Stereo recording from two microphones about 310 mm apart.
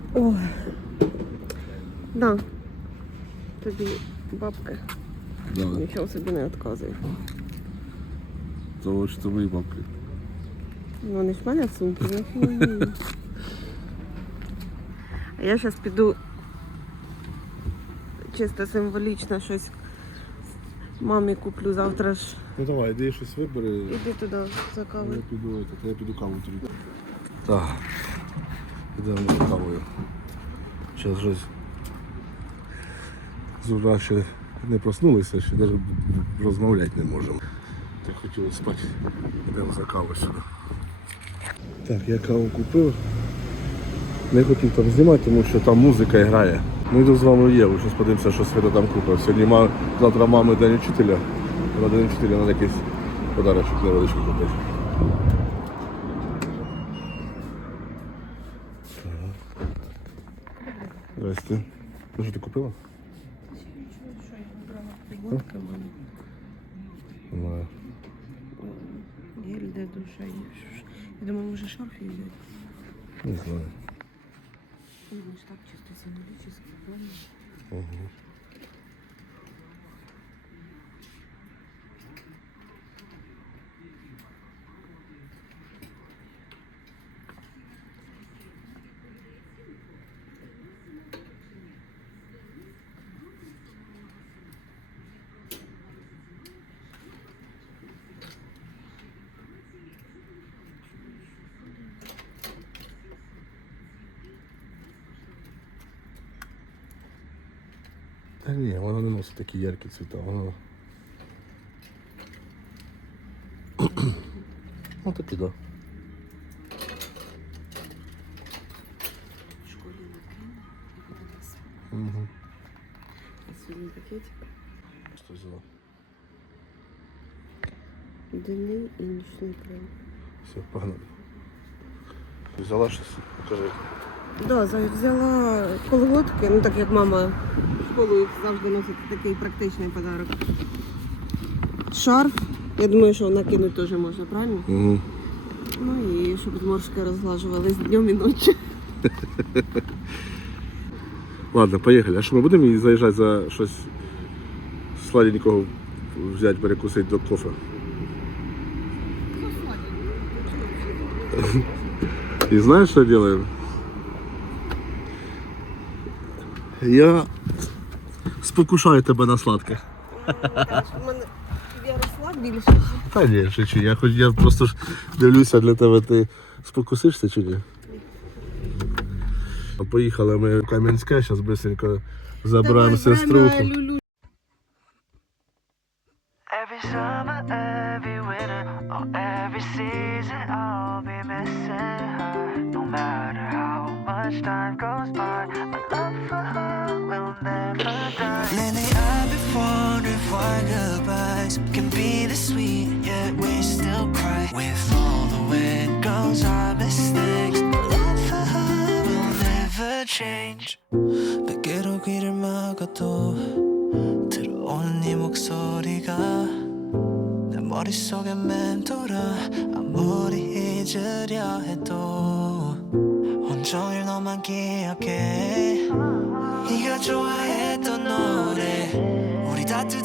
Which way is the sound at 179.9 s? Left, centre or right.
Centre.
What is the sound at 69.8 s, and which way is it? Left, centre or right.
Speech, centre.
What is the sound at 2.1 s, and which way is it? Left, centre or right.
Speech, centre.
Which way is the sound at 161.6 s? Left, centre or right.
Right.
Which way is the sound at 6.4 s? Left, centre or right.
Centre.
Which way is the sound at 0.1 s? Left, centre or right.
Centre.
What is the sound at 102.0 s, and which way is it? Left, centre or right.
Sewing machine, right.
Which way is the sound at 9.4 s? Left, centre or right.
Centre.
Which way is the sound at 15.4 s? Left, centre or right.
Centre.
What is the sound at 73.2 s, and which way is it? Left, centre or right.
Speech, centre.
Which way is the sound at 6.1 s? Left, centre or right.
Centre.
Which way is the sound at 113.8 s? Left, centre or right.
Centre.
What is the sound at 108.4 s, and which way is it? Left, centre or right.
Speech, centre.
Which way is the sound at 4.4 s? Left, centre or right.
Centre.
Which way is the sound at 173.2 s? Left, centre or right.
Centre.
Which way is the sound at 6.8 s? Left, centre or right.
Centre.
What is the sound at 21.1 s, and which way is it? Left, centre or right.
Speech, centre.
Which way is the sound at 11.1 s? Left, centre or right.
Centre.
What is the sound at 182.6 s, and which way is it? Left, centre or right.
Speech, right.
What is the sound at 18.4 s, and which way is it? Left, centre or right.
Speech, centre.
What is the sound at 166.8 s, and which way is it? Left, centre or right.
Speech, centre.